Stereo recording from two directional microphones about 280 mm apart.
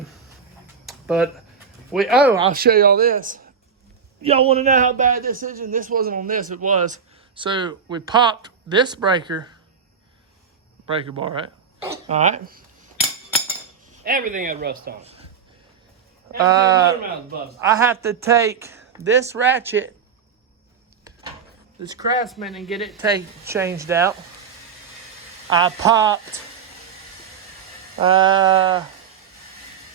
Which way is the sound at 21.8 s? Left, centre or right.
Centre.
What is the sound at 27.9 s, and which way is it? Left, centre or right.
Speech, centre.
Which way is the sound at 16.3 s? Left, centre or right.
Centre.